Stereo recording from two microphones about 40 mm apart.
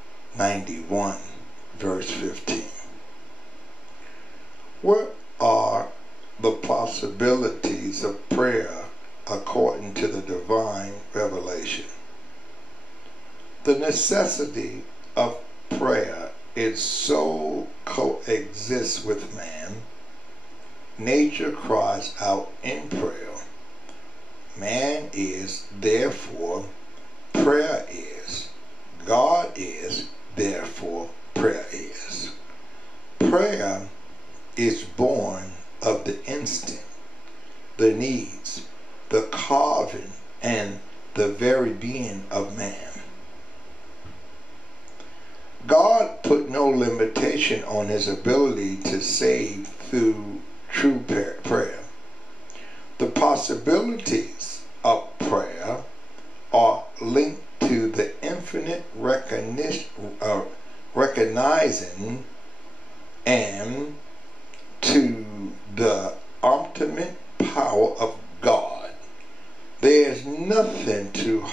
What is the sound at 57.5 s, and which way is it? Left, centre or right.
Music, left.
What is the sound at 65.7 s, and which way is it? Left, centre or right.
Burping, left.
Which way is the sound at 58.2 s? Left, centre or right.
Left.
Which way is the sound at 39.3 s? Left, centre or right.
Left.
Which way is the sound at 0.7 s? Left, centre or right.
Left.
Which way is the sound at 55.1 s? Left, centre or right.
Left.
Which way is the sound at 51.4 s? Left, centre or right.
Left.